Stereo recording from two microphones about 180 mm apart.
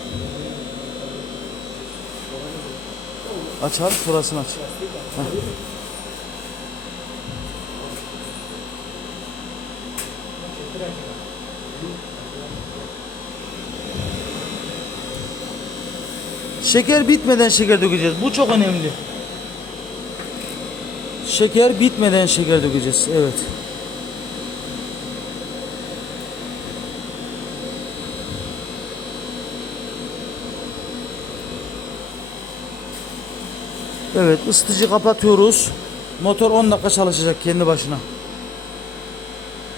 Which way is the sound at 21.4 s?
30° left (ahead or behind).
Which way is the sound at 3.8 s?
15° left (ahead or behind).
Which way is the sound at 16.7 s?
20° left (ahead or behind).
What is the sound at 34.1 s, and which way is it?
A man's voice, 15° left (ahead or behind).